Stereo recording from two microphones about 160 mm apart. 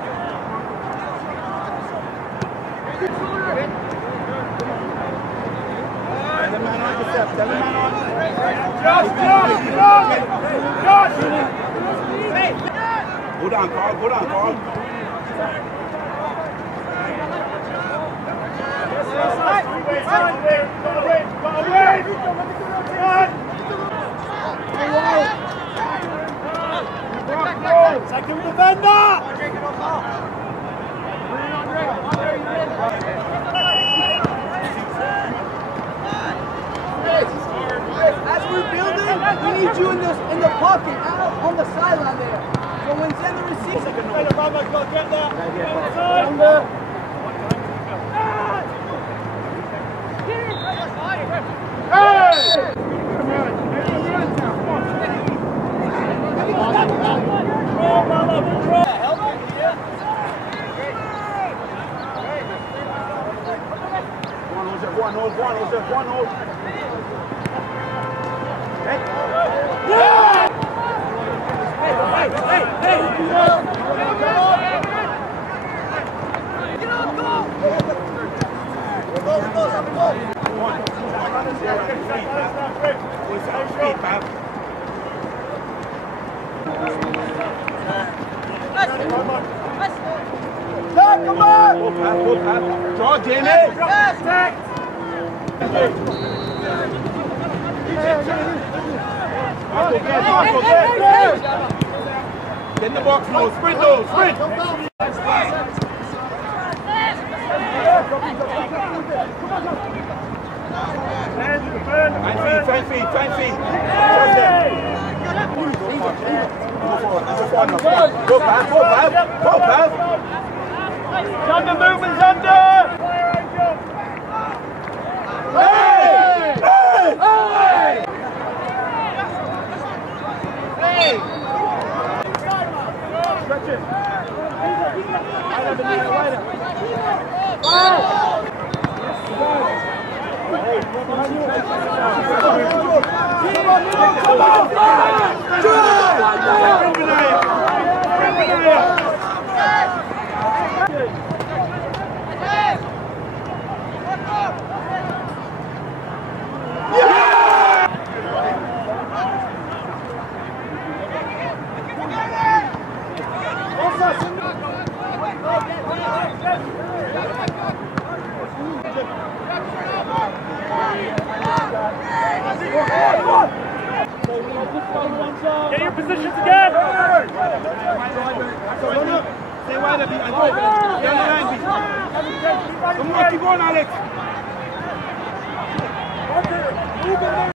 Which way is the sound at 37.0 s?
25° right (ahead or behind).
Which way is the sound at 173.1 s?
15° left (ahead or behind).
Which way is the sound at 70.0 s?
45° left (ahead or behind).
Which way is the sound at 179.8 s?
25° right (ahead or behind).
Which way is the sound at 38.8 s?
20° right (ahead or behind).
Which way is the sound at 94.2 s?
15° left (ahead or behind).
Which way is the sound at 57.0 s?
5° left (ahead or behind).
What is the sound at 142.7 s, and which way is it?
Run, 20° left (ahead or behind).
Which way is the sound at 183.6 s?
20° right (ahead or behind).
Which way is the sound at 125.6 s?
20° right (ahead or behind).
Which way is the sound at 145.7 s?
20° right (ahead or behind).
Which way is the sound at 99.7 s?
15° right (ahead or behind).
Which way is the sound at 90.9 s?
20° left (ahead or behind).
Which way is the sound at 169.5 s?
15° left (ahead or behind).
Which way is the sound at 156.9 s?
20° right (ahead or behind).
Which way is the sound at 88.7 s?
Centre (ahead or behind).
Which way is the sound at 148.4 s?
15° right (ahead or behind).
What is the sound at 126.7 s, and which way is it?
Battle cry, 20° right (ahead or behind).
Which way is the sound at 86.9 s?
5° right (ahead or behind).